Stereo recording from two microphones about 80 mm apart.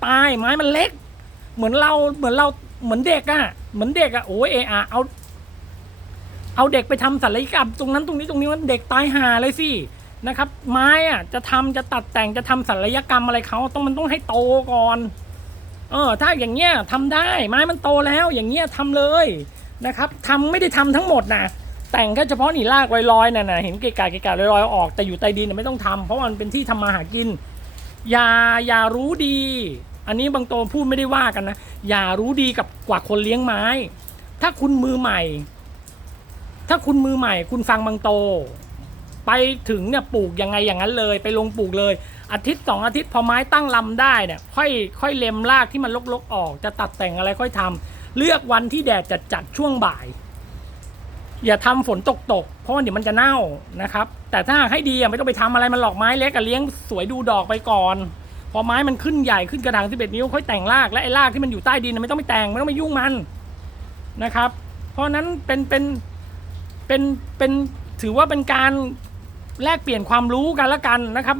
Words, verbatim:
ตายไม้มันเล็กเหมือนเราเหมือนเราเหมือนเด็กอะเหมือนเด็กอะโอ้ยเออะเอาเอาเด็กไปทำศัลยกรรมตรงนั้นตรงนี้ตรงนี้มันเด็กตายห่าเลยสินะครับไม้อะจะทำจะตัดแต่งจะทำศัลยกรรมอะไรเขาต้องมันต้องให้โตก่อนเออถ้าอย่างเงี้ยทำได้ไม้มันโตแล้วอย่างเงี้ยทำเลยนะครับทำไม่ได้ทำทั้งหมดนะแต่งแค่เฉพาะนี่รากลอยๆน่ะนะเห็นเกะกะเกะกะลอยๆออกแต่อยู่ใต้ดินไม่ต้องทำเพราะมันเป็นที่ทำมาหากินอย่าอย่ารู้ดีอันนี้บางตัวพูดไม่ได้ว่ากันนะอย่ารู้ดีกับกว่าคนเลี้ยงไม้ถ้าคุณมือใหม่ถ้าคุณมือใหม่คุณฟังบางโตไปถึงเนี่ยปลูกยังไงอย่างนั้นเลยไปลงปลูกเลยอาทิตย์สองอาทิตย์พอไม้ตั้งลำได้เนี่ยค่อยค่อยเล็มรากที่มันลกๆออกจะตัดแต่งอะไรค่อยทำเลือกวันที่แดดจัดจัดช่วงบ่ายอย่าทำฝนตกตกเพราะว่าเดี๋ยวมันจะเน่านะครับแต่ถ้าให้ดีอ่ะไม่ต้องไปทำอะไรมันหลอกไม้เล็กกับเลี้ยงสวยดูดอกไปก่อนพอไม้มันขึ้นใหญ่ขึ้นกระถางสิบเอ็ดนิ้วค่อยแต่งรากและไอ้รากที่มันอยู่ใต้ดินไม่ต้องไปแต่งไม่ต้องไปยุ่งมันนะครับเพราะนั้นเป็นเป็นเป็นเป็นถือว่าเป็นการแลกเปลี่ยนความรู้กันละกันนะครับ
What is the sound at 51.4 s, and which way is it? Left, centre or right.
Speech, centre.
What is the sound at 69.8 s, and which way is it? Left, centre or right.
A woman's voice, centre.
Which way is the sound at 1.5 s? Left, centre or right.
Left.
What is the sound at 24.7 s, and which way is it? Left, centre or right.
Speech, left.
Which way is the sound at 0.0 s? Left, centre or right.
Left.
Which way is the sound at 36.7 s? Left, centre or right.
Left.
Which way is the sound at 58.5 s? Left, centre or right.
Centre.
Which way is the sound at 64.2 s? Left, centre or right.
Centre.